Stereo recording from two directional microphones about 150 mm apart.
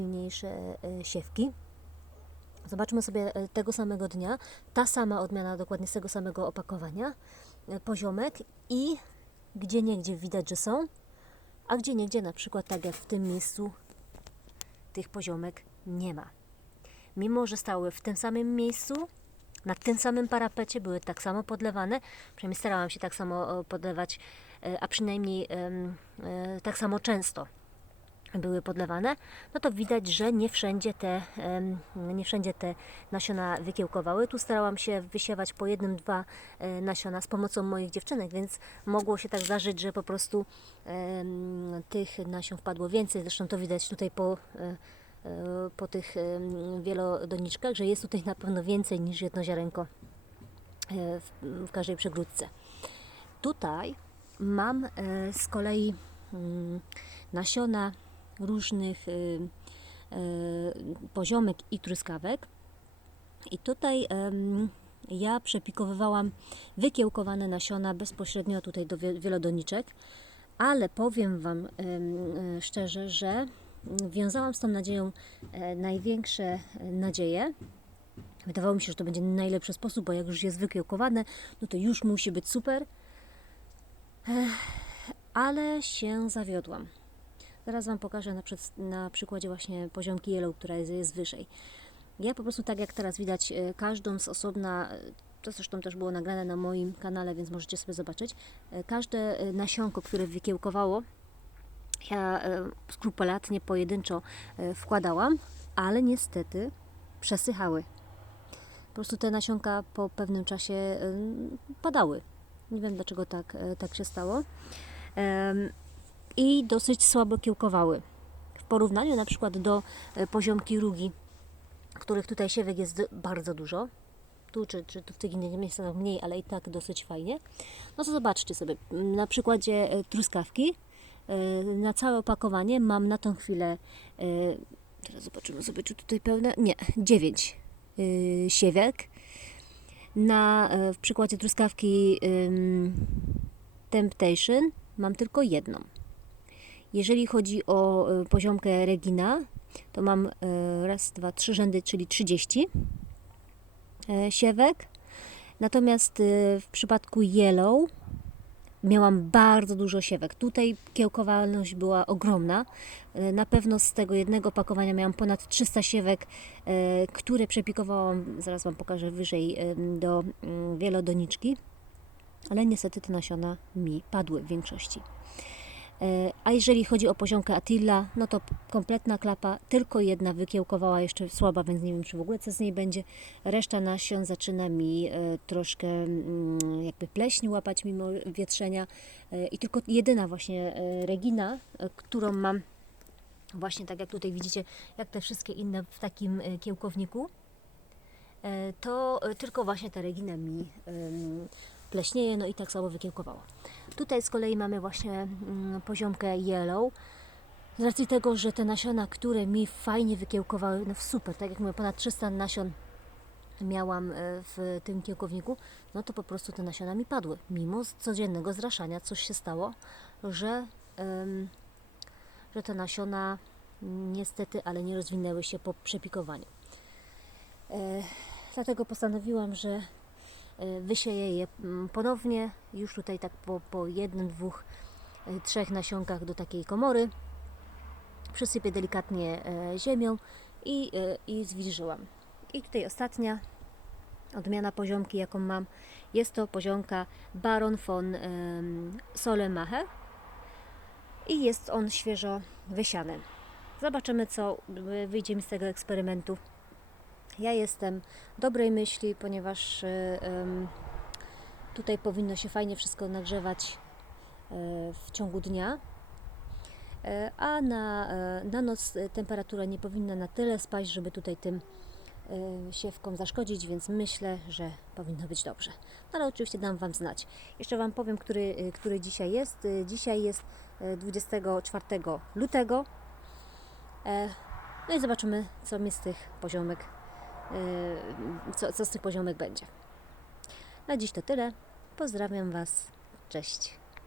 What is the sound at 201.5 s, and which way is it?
Speech, 35° right (ahead or behind).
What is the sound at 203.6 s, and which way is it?
Speech, 30° right (ahead or behind).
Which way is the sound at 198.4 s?
15° left (ahead or behind).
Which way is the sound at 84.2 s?
30° right (ahead or behind).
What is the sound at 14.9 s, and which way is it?
Speech, centre (ahead or behind).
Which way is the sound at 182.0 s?
40° right (ahead or behind).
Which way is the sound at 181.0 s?
65° right (ahead or behind).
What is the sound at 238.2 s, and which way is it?
Speech, 25° right (ahead or behind).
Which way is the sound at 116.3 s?
30° right (ahead or behind).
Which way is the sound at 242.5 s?
20° right (ahead or behind).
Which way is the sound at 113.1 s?
30° right (ahead or behind).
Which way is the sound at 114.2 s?
10° right (ahead or behind).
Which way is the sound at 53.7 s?
20° right (ahead or behind).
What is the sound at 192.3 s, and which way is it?
Speech, 10° right (ahead or behind).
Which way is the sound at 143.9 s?
60° right (ahead or behind).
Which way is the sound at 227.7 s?
25° right (ahead or behind).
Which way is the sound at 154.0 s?
65° right (ahead or behind).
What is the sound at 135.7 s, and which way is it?
Speech, 75° right (ahead or behind).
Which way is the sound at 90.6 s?
30° right (ahead or behind).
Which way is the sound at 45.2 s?
30° right (ahead or behind).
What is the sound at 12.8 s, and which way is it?
Speech, 25° right (ahead or behind).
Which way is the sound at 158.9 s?
65° right (ahead or behind).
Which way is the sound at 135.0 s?
65° right (ahead or behind).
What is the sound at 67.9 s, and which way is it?
A woman's voice, 40° right (ahead or behind).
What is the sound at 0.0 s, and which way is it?
Speech, 20° right (ahead or behind).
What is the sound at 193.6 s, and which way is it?
Speech, centre (ahead or behind).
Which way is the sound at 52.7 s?
40° right (ahead or behind).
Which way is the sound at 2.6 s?
20° right (ahead or behind).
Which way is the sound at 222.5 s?
25° right (ahead or behind).